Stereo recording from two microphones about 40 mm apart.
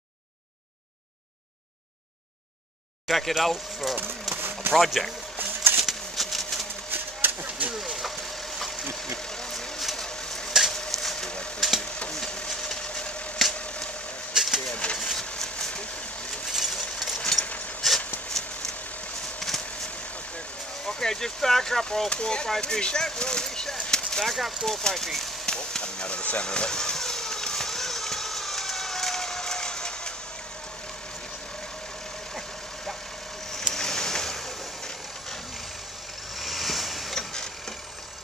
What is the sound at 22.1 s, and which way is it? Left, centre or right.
Speech, left.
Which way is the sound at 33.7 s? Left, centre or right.
Centre.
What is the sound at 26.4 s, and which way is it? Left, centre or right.
Vehicle, centre.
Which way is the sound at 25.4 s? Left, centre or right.
Left.